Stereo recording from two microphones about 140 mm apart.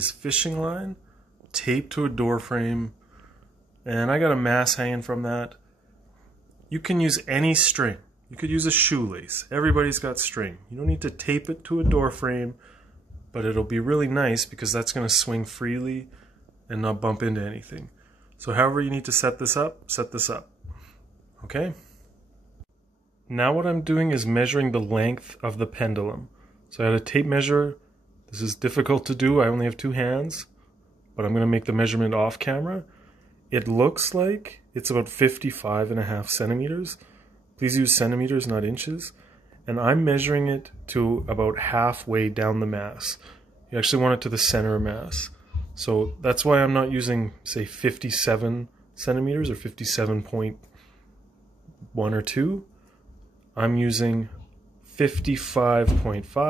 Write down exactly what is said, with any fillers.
fishing line taped to a door frame, and I got a mass hanging from that. You can use any string. You could use a shoelace. Everybody's got string. You don't need to tape it to a door frame, but it'll be really nice because that's going to swing freely and not bump into anything. So however you need to set this up, set this up. Okay? Now what I'm doing is measuring the length of the pendulum. So I had a tape measure. This is difficult to do. I only have two hands, but I'm going to make the measurement off camera. It looks like it's about fifty-five and a half centimeters. Please use centimeters, not inches. And I'm measuring it to about halfway down the mass. You actually want it to the center of mass. So that's why I'm not using, say, fifty-seven centimeters or fifty-seven point one or two. I'm using fifty-five point five.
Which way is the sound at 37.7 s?
15° right (ahead or behind).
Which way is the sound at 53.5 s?
5° right (ahead or behind).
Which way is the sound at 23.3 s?
5° right (ahead or behind).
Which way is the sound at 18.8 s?
15° right (ahead or behind).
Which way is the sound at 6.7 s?
Centre (ahead or behind).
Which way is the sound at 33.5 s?
15° right (ahead or behind).